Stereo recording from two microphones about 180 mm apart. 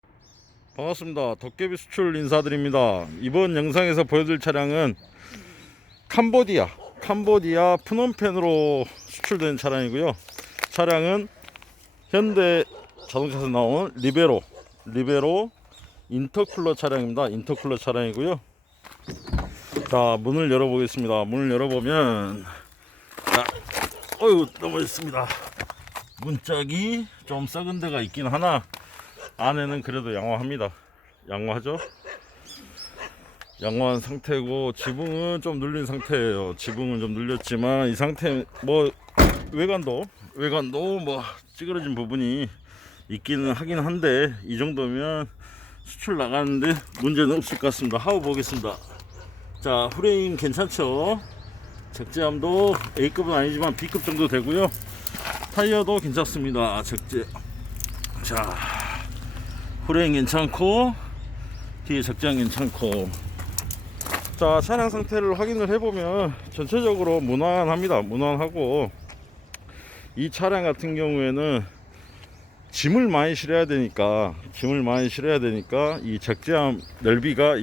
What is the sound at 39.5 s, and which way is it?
Speech, centre (ahead or behind).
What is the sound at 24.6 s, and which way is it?
Speech, 5° left (ahead or behind).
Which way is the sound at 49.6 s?
15° left (ahead or behind).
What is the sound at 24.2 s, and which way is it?
Speech, 5° right (ahead or behind).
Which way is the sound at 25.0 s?
20° left (ahead or behind).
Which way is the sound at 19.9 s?
10° right (ahead or behind).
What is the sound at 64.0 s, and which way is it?
Speech, 5° left (ahead or behind).